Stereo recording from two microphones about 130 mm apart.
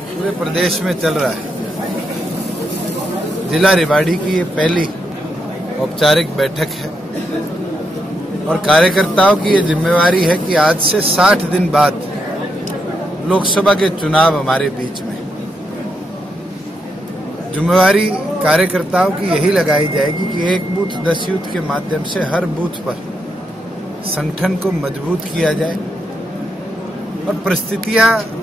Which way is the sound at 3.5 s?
Centre (ahead or behind).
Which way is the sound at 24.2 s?
Centre (ahead or behind).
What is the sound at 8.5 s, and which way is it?
A man's voice, centre (ahead or behind).